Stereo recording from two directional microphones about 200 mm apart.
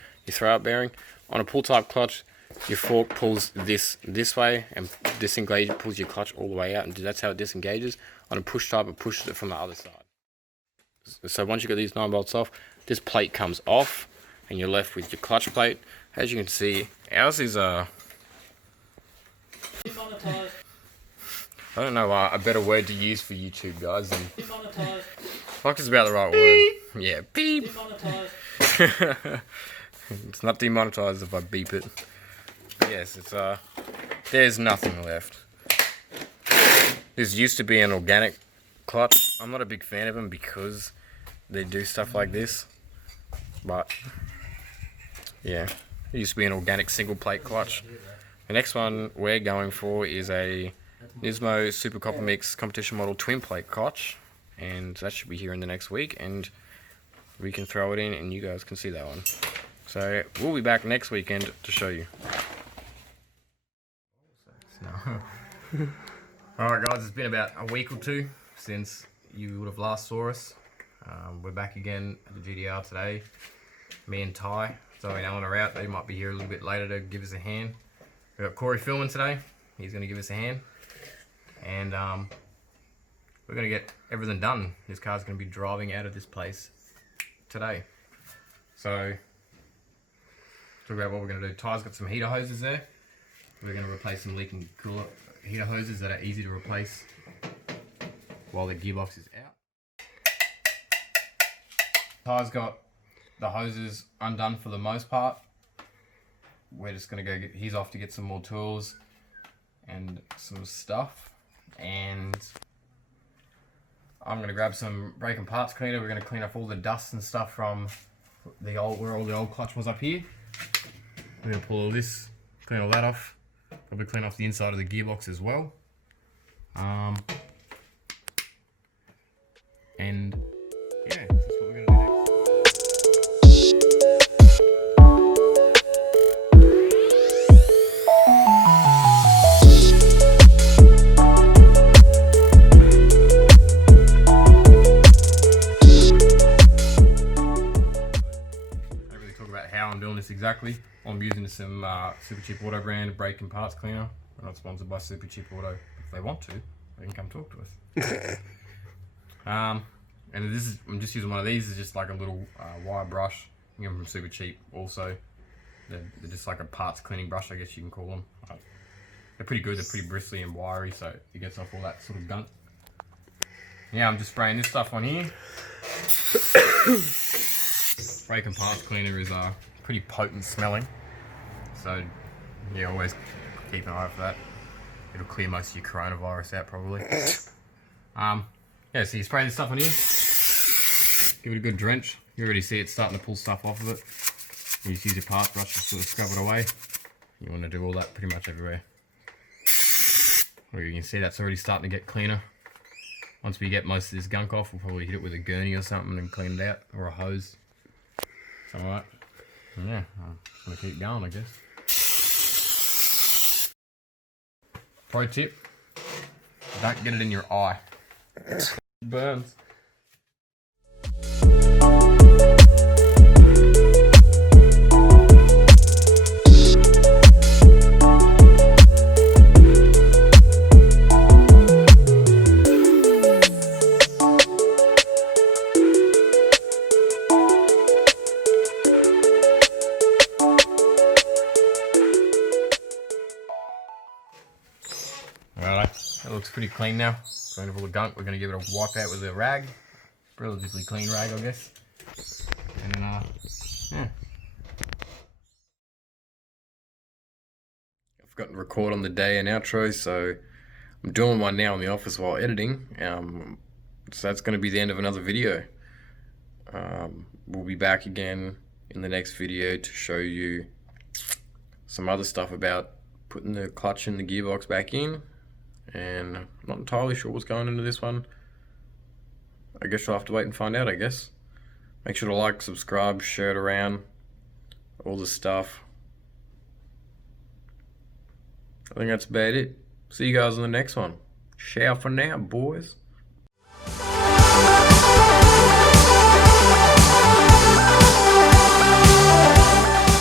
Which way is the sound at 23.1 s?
15° left (ahead or behind).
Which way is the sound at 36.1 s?
40° left (ahead or behind).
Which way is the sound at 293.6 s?
Centre (ahead or behind).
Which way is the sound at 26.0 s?
Centre (ahead or behind).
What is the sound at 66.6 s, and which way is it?
Speech, centre (ahead or behind).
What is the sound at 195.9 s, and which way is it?
Speech, 55° left (ahead or behind).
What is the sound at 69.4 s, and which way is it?
Speech, 5° left (ahead or behind).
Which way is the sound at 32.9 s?
5° left (ahead or behind).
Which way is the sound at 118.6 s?
20° left (ahead or behind).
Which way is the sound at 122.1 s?
45° right (ahead or behind).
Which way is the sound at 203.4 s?
55° left (ahead or behind).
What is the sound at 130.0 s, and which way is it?
Speech, 55° right (ahead or behind).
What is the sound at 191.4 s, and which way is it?
Speech, 45° left (ahead or behind).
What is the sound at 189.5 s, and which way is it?
Rub, 10° left (ahead or behind).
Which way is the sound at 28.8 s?
5° left (ahead or behind).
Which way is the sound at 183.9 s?
10° left (ahead or behind).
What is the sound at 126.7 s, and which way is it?
Speech, 55° right (ahead or behind).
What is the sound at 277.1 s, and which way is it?
Speech, 5° left (ahead or behind).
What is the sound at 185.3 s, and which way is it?
Speech, 5° left (ahead or behind).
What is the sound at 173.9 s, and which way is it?
Speech, 20° left (ahead or behind).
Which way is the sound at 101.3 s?
Centre (ahead or behind).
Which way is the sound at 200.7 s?
65° left (ahead or behind).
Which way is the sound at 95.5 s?
50° right (ahead or behind).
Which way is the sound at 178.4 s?
45° left (ahead or behind).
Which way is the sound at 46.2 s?
5° left (ahead or behind).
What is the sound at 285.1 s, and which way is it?
Speech, 5° left (ahead or behind).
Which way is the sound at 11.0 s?
10° left (ahead or behind).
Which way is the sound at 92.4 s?
25° right (ahead or behind).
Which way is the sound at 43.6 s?
Centre (ahead or behind).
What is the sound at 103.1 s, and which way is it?
Speech, 5° left (ahead or behind).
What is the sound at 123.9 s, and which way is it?
Speech, 55° right (ahead or behind).